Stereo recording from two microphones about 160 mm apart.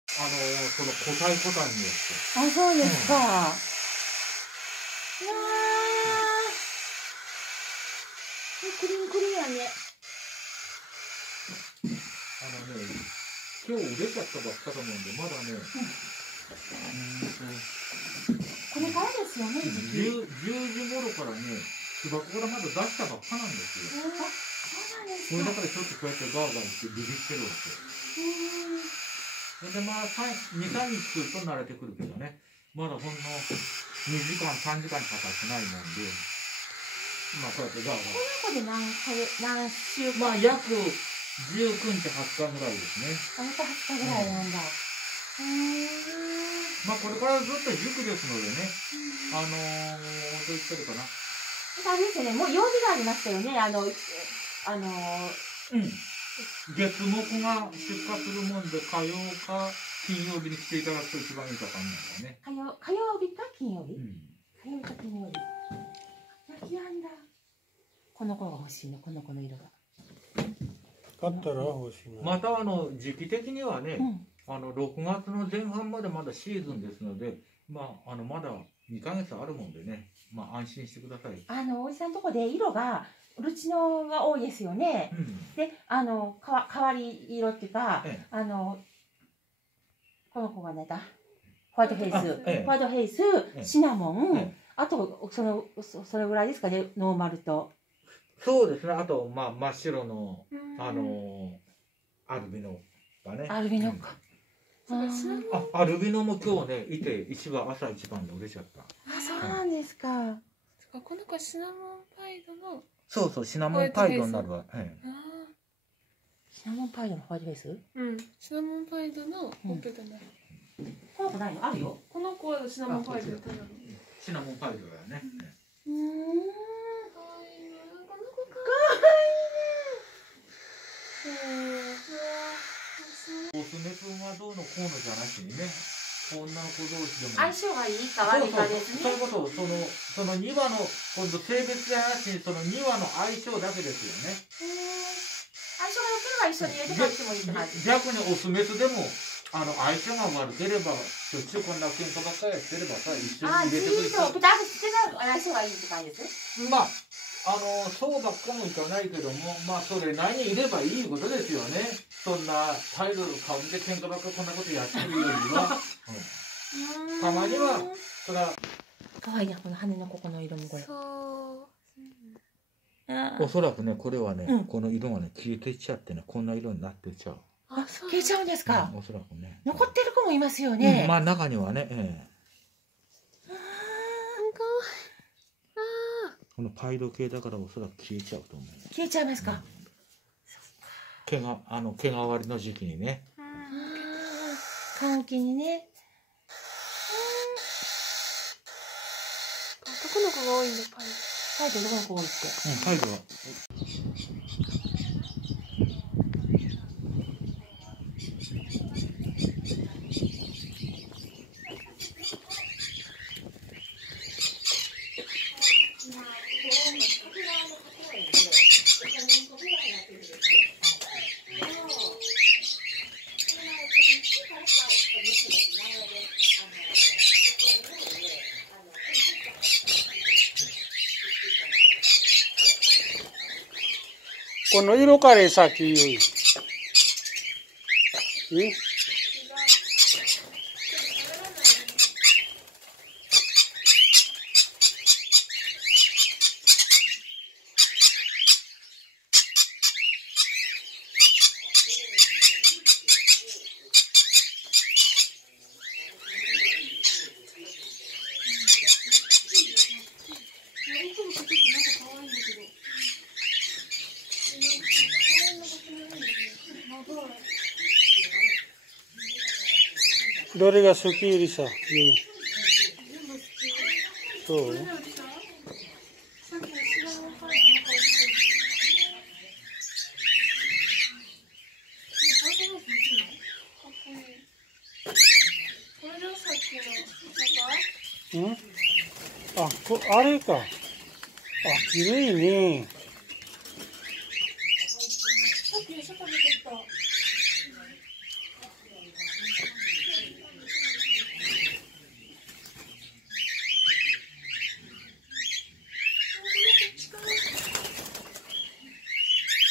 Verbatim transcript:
あのその個体個体によって。あ、そうですか。うん、わあ、クリンクリンやね。あのね、今日売れちゃったばっかだもんで、まだね。うんこれからですよね。じゅうじ頃からね、巣箱からまだ出したばっかなんですよ。あ、そうなんですか。これだからちょっとこうやってガーガーってビビってるわけ。でまあに、さんにちすると慣れてくるけどね、まだほんのにじかん、さんじかんしか経ってないもんで、まあこうやってガーガー。この子で何何週間？まあ約じゅうくにち、はつかぐらいですね。あ、またはつかぐらいなんだ。うん。まあこれからずっと塾ですのでね、うん、あのー、どう言ったらいいかな。あれですよね、もう曜日がありましたよね、あの、あのー、うん。月木が出荷するもんで、火曜か金曜日に来ていただくと一番いいかかんないからね。火曜、火曜日か金曜日、うん、火曜日か金曜日。焼きあんだ。この子が欲しいね、この子の色が。買ったら欲しいな。またあの、時期的にはね、うんあのろくがつの前半までまだシーズンですので、まあ、あのまだにかげつあるもんでね、まあ、安心してください。あのおじさんのとこで色がうるちのが多いですよね。うん、であのかわ変わり色っていうか、ええ、あのこの子がねだホワイトフェイス、ええ、ホワイトフェイス、ええ、シナモン、ええ、あとそのそそれぐらいですかね、ノーマルと。そうですね。あとまあ真っ白のあのアルビノがね。アルビノか。あ、アルビノも今日ね、いて一番朝一番で売れちゃった。あ、そうなんですか。はい、この子シナモンパイドの。そうそう、シナモンパイドになるわ。はい。シナモンパイドのホワイトフェイス？うん。シナモンパイドのほっぺたない。この子ないの？あるよ。この子はシナモンパイドだったの。シナモンパイドだよね。うん。可愛いな。この子可愛いね。オスメスはどうのこうのじゃなしにね、女の子同士でも相性がいいか悪いかですね。そういうことをそのそのにわの今度性別じゃなしにそのにわの相性だけですよね。相性が良ければ一緒に入れて帰ってもいいって感じ。逆にオスメスでもあの相性が悪ければしょっちゅうこんな喧嘩ばっかりやってればさ一緒に入れてくれる。ああ、じーっとピタッとしてが相性がいいって感じです。まああのそうばっかもいかないけども、まあそれ何いればいいことですよね。そんなタイルの顔で喧嘩ばっかこんなことやってるよりは、うん、たまにはそら可愛いな、この羽のここの色もこれ。そう。 おそらくねこれはね、うん、この色がね消えていっちゃってねこんな色になってっちゃう。あ、消えちゃうんですか。うん、おそらくね残ってる子もいますよね。うん、まあ中にはね、ええ、ああこのパイロ系だからおそらく消えちゃうと思う。消えちゃいますか。うん、毛があの毛が割りの時期にね。換気にね。男の子が多いんだパイロ。パイロどの子多いって。うんパイロは。この色から先言う。え？どれが好きよりさ、うん、そう。うん？あ、こあれか。あ、綺麗ね。さっき餌食べとった。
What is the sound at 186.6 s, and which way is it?
Speech, 55° right (ahead or behind).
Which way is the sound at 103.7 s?
15° left (ahead or behind).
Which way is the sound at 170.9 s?
15° left (ahead or behind).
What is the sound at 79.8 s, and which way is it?
Speech, 5° right (ahead or behind).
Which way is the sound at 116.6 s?
30° left (ahead or behind).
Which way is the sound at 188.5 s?
40° right (ahead or behind).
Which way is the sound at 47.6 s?
Centre (ahead or behind).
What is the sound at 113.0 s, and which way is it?
Speech, 20° right (ahead or behind).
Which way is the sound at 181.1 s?
35° right (ahead or behind).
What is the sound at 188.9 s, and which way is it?
Speech, 85° right.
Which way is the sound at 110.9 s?
70° right (ahead or behind).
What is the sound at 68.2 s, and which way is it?
Speech, 30° left (ahead or behind).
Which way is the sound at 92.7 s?
25° left (ahead or behind).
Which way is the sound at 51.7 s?
Centre (ahead or behind).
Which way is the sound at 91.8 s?
15° left (ahead or behind).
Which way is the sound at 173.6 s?
30° right (ahead or behind).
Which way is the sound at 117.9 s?
70° right (ahead or behind).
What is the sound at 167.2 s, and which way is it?
Speech, 40° right (ahead or behind).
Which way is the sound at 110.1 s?
20° left (ahead or behind).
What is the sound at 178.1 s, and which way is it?
Speech, 90° right.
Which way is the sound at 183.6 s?
45° right (ahead or behind).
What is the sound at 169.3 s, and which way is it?
A woman's voice, 80° right.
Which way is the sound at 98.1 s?
10° right (ahead or behind).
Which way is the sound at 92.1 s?
Centre (ahead or behind).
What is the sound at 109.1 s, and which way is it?
Speech, 35° left (ahead or behind).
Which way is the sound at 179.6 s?
80° right.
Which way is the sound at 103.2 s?
5° right (ahead or behind).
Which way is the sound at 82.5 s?
15° left (ahead or behind).